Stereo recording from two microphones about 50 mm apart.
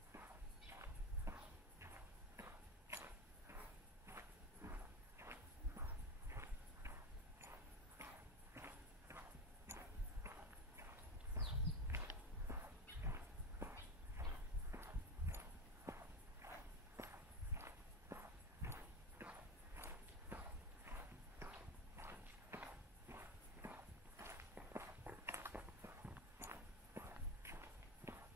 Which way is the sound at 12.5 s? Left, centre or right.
Right.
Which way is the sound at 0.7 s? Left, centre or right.
Right.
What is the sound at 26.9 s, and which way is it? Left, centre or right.
Walk, right.